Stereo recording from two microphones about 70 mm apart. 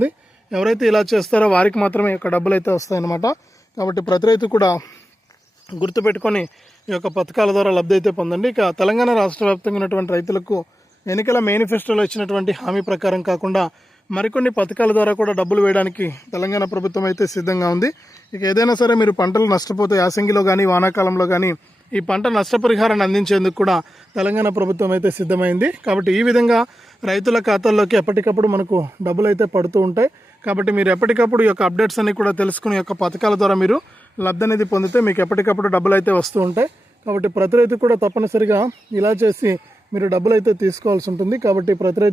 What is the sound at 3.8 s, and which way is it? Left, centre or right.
Speech, left.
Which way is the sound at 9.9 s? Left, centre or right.
Left.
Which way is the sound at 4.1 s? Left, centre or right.
Left.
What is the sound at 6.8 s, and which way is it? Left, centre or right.
Speech, centre.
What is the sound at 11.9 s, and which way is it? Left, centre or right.
Speech, centre.